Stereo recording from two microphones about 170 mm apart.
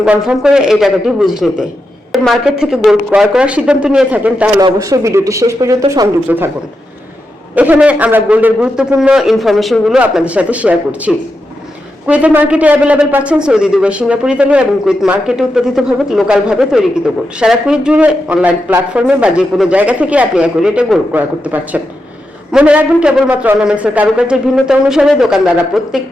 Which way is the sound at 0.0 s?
5° right (ahead or behind).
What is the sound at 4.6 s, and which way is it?
A man's voice, 20° right (ahead or behind).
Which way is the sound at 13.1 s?
10° right (ahead or behind).